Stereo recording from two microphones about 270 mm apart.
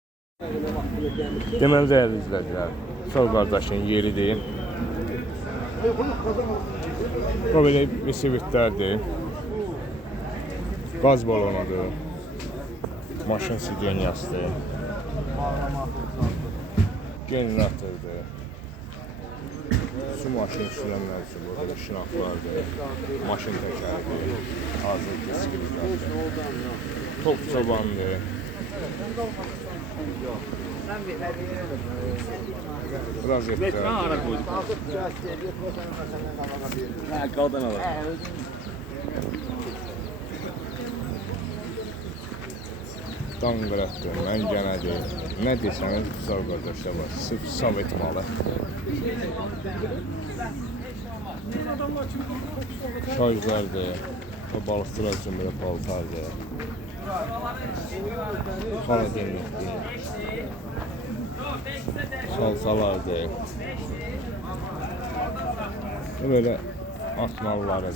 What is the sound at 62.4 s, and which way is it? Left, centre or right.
Speech, left.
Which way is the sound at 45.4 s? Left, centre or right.
Left.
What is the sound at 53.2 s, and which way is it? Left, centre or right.
Speech, left.